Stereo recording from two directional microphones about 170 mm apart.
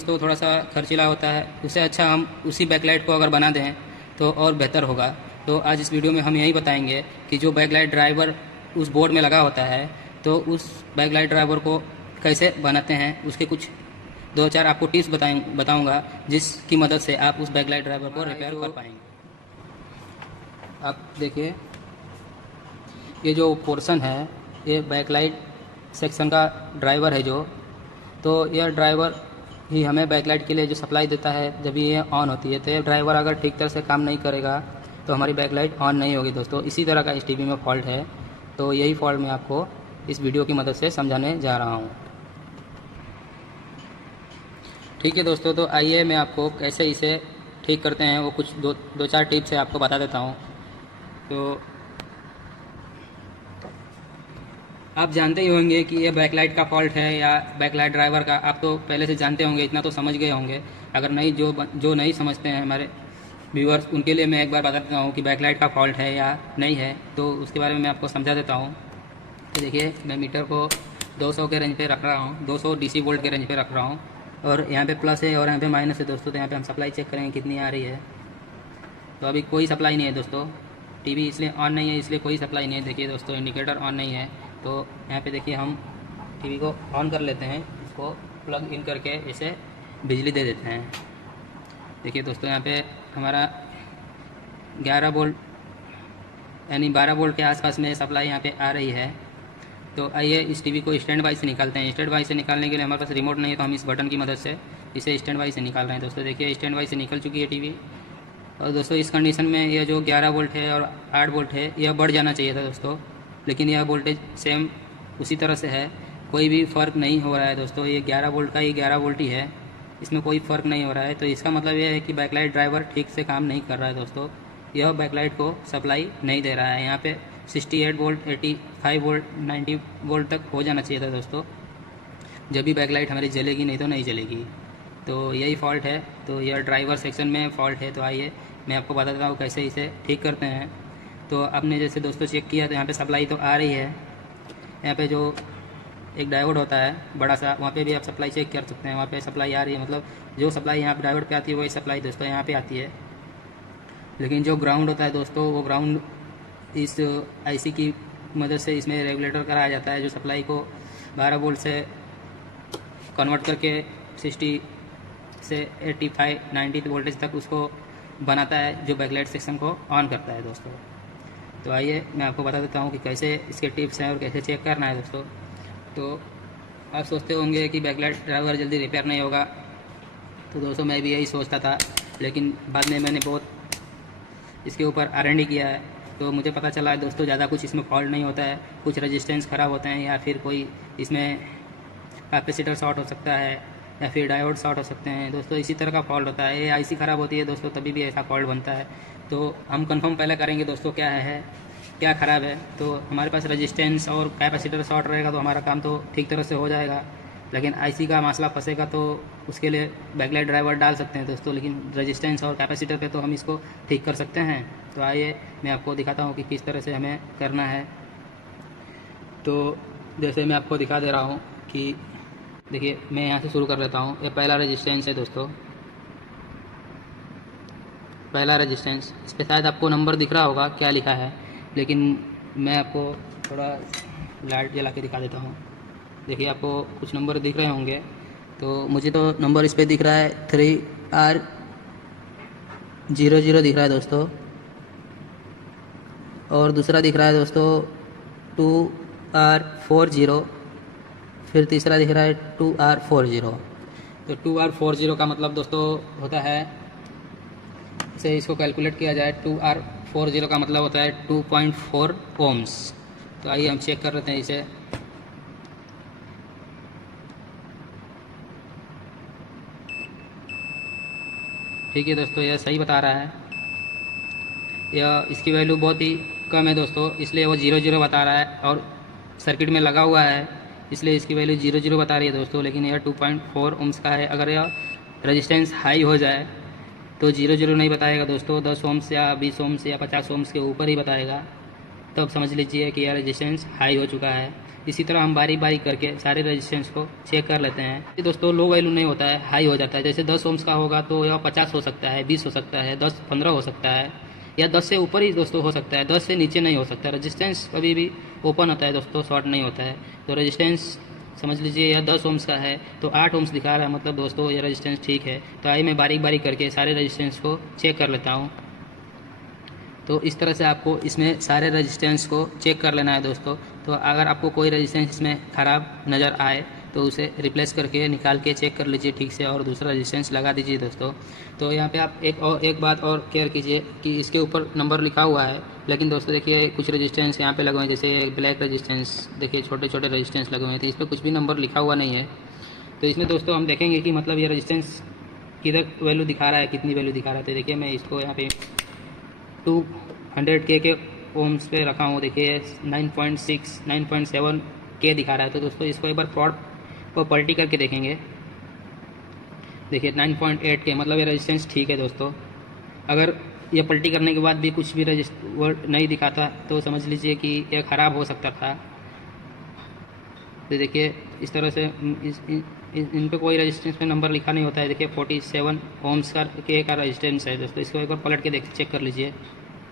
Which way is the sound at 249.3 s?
85° left.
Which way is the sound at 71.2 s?
75° left (ahead or behind).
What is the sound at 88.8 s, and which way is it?
Speech, 90° left.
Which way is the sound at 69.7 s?
90° left.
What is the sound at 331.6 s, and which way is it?
Speech, 75° left (ahead or behind).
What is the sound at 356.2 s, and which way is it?
Speech, 50° left (ahead or behind).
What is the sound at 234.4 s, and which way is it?
A man's voice, 55° left (ahead or behind).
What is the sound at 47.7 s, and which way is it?
A man's voice, 30° left (ahead or behind).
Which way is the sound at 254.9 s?
35° left (ahead or behind).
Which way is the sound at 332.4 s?
40° left (ahead or behind).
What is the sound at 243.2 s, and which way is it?
A man's voice, 85° left.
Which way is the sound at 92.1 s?
75° left (ahead or behind).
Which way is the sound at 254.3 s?
55° left (ahead or behind).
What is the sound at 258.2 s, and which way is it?
A man's voice, 65° left (ahead or behind).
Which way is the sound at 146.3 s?
75° left (ahead or behind).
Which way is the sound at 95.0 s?
70° left (ahead or behind).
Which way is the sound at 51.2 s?
40° left (ahead or behind).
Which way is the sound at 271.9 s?
75° left (ahead or behind).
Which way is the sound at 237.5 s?
40° left (ahead or behind).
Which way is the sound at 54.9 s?
60° left (ahead or behind).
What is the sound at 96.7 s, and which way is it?
Speech, 75° left (ahead or behind).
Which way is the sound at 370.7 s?
55° left (ahead or behind).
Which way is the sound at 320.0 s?
65° left (ahead or behind).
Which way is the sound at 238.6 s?
75° left (ahead or behind).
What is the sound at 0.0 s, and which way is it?
A man's voice, 70° left (ahead or behind).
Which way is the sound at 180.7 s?
70° left (ahead or behind).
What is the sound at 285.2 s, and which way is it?
A man's voice, 80° left.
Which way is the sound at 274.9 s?
85° left.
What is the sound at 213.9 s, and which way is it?
Speech, 55° left (ahead or behind).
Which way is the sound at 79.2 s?
85° left.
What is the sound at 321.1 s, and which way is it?
Speech, 90° left.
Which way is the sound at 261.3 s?
75° left (ahead or behind).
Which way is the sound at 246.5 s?
90° left.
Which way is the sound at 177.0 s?
80° left.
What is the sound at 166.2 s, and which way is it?
Speech, 75° left (ahead or behind).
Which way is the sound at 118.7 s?
80° left.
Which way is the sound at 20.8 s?
25° left (ahead or behind).